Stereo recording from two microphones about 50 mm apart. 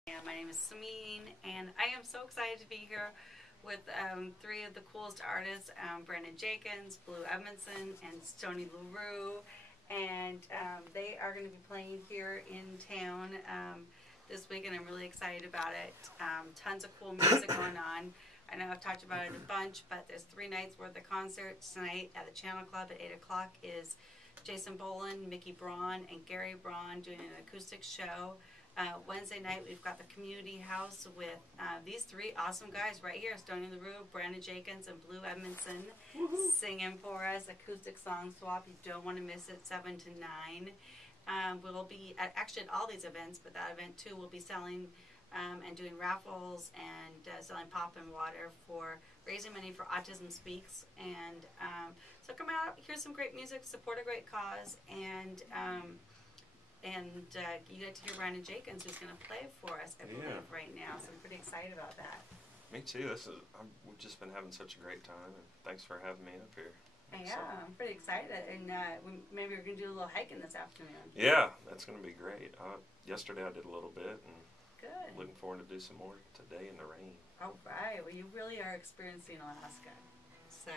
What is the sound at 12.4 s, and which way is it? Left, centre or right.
Speech, left.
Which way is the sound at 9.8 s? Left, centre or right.
Left.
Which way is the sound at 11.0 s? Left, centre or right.
Left.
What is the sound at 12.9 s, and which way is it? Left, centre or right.
Speech, centre.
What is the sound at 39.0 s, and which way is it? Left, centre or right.
A woman's voice, centre.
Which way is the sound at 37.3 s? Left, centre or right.
Left.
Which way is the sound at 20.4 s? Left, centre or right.
Centre.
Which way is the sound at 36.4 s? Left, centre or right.
Centre.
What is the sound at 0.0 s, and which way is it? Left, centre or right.
Speech, centre.